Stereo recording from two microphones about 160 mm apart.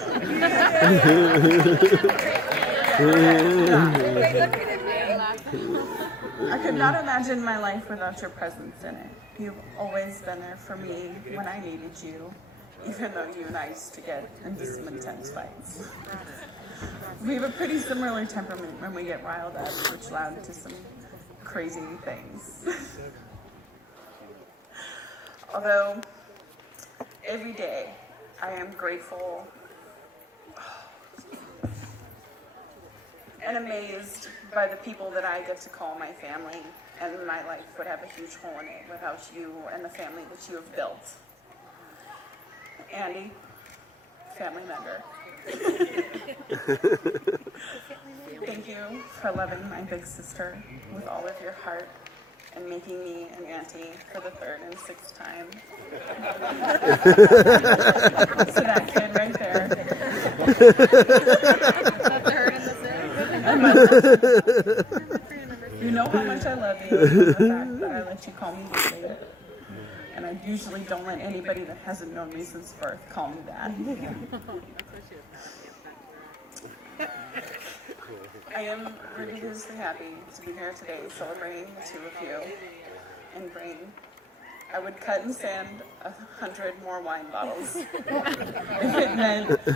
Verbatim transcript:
I could not imagine my life without your presence in it. You've always been there for me when I needed you, even though you and I used to get into some intense fights. We have a pretty similar temperament when we get riled up, which led to some crazy things. Although, every day, I am grateful and amazed by the people that I get to call my family, and my life would have a huge hole in it without you and the family that you have built. Andy, family member. Thank you for loving my big sister with all of your heart and making me an auntie for the third and sixth time. So that kid right there. The third and the sixth. You know how much I love you, and the fact that I let you call me Lily. And I usually don't let anybody that hasn't known me since birth call me that. I am ridiculously happy to be here today celebrating the two of you and bring. I would cut and sand a hundred more wine bottles if it meant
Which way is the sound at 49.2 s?
15° right (ahead or behind).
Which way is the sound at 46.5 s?
20° left (ahead or behind).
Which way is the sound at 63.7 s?
20° left (ahead or behind).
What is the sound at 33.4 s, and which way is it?
A woman's voice, 20° right (ahead or behind).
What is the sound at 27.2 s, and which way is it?
A man's voice, 15° right (ahead or behind).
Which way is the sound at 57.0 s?
20° left (ahead or behind).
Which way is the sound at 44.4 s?
20° right (ahead or behind).